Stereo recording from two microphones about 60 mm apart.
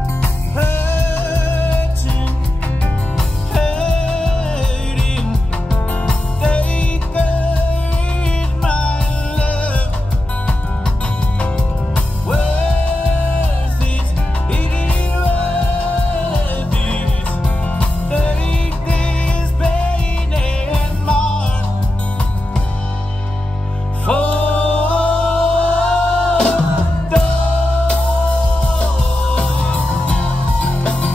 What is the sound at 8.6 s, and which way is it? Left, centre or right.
Music, centre.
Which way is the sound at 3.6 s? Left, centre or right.
Centre.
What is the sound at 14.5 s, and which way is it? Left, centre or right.
Music, left.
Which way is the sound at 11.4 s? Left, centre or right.
Centre.